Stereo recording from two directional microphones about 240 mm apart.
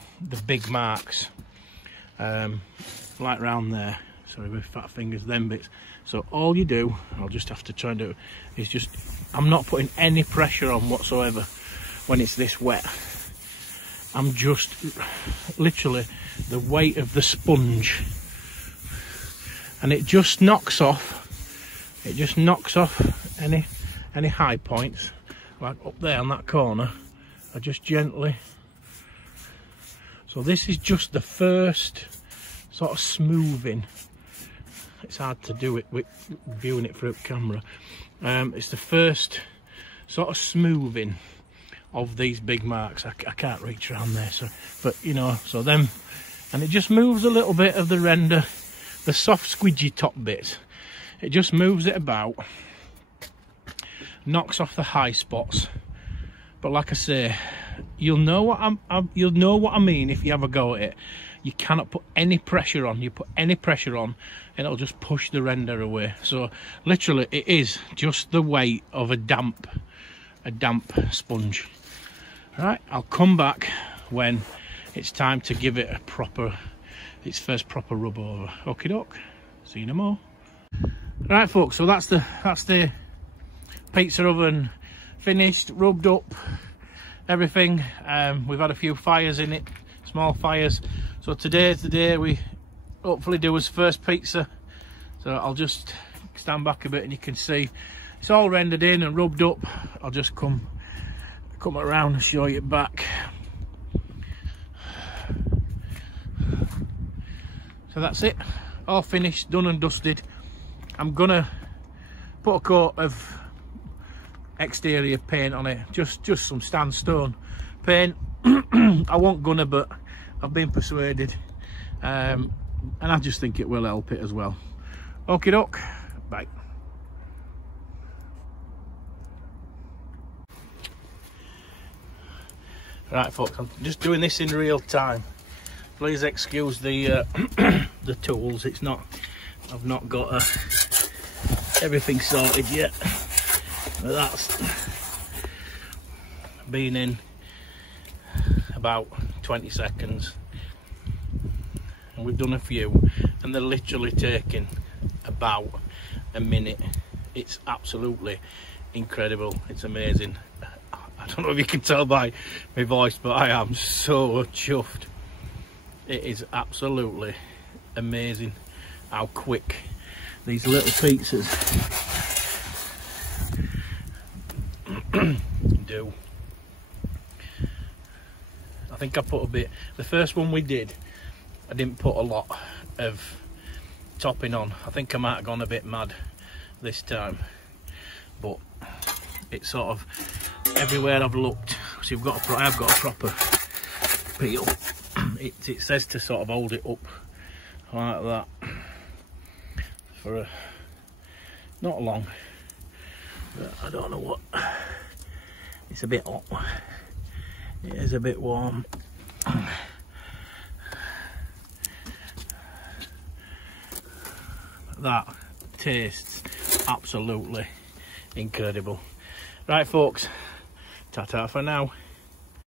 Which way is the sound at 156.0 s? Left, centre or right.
Centre.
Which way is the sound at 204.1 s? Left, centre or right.
Right.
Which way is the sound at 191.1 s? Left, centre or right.
Centre.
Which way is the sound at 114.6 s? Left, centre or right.
Centre.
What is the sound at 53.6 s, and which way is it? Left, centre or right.
Speech, centre.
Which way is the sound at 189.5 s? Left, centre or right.
Centre.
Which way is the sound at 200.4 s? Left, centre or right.
Centre.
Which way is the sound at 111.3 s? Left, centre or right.
Centre.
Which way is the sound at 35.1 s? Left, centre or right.
Centre.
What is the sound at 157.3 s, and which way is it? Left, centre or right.
Speech, centre.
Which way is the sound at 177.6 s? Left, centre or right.
Left.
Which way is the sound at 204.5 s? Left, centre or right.
Centre.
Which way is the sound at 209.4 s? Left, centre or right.
Centre.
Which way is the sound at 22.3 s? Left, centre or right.
Centre.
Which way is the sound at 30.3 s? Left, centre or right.
Centre.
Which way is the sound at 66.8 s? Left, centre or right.
Centre.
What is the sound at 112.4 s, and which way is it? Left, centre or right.
Speech, centre.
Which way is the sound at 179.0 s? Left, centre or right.
Centre.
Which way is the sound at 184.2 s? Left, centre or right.
Centre.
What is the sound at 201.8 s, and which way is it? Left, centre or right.
Speech, centre.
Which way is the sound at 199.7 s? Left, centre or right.
Centre.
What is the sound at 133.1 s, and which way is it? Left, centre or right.
Speech, centre.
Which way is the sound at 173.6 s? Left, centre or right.
Centre.